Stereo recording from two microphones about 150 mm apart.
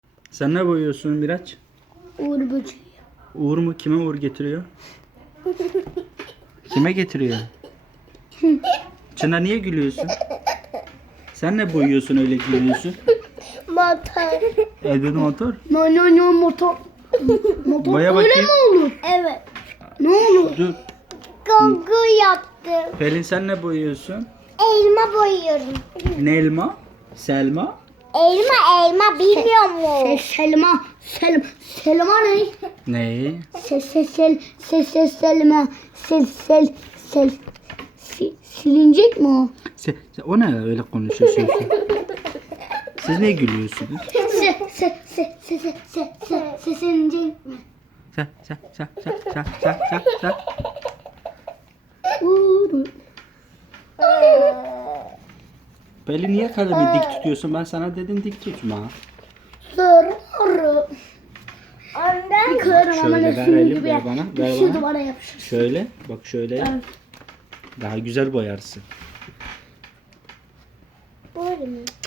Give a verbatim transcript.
Sen ne boyuyorsun Miraç? Uğur böceği. Uğur mu? Kime Uğur getiriyor? Kime getiriyor? Çınar niye gülüyorsun? Sen ne boyuyorsun öyle gülüyorsun? Motor. Evde motor? No no no motor. Motor Boya öyle bakayım. Mi olur? Evet. Ne olur? Dur. Gogo yaptım. Pelin sen ne boyuyorsun? Elma boyuyorum. Ne elma? Selma? Elma elma bilmiyor mu? Selma. Selma. Selma ne? Ne? Sel sel sel sel sel selma. Sel sel sel. Si, silinecek mi o? Se, se, o ne öyle konuşuyorsun? Siz ne gülüyorsunuz? Se se se se se se se se silinecek mi? Se se se se se se se se. Pelin niye kalemi dik tutuyorsun? Ben sana dedim dik tutma. Soru. Ondan kırarım ama verelim ver bana. Ver şu duvara yapışır. Şöyle bak şöyle. Evet. Daha güzel boyarsın. Böyle mi?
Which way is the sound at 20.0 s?
55° left (ahead or behind).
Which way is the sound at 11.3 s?
5° left (ahead or behind).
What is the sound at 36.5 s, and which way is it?
Speech, 20° left (ahead or behind).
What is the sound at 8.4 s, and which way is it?
A child's voice, 25° left (ahead or behind).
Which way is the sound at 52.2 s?
50° left (ahead or behind).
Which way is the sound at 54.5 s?
30° left (ahead or behind).